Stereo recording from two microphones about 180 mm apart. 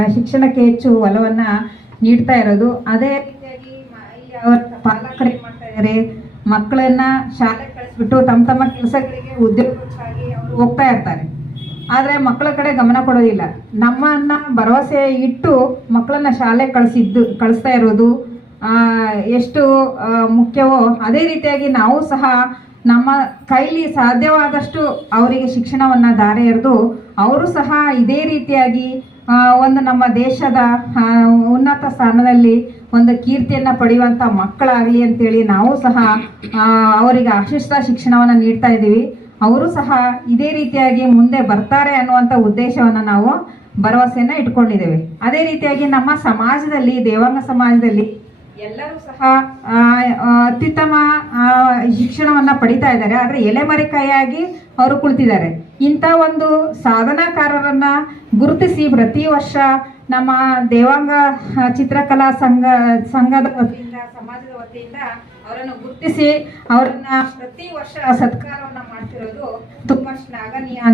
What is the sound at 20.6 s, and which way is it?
A woman's voice, 20° left (ahead or behind).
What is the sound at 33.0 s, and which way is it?
A woman's voice, 15° left (ahead or behind).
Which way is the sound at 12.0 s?
20° left (ahead or behind).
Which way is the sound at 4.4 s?
15° left (ahead or behind).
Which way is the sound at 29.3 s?
15° left (ahead or behind).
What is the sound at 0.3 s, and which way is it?
A woman's voice, 20° left (ahead or behind).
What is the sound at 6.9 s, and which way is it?
Speech, 15° left (ahead or behind).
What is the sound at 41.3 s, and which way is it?
A woman's voice, 15° left (ahead or behind).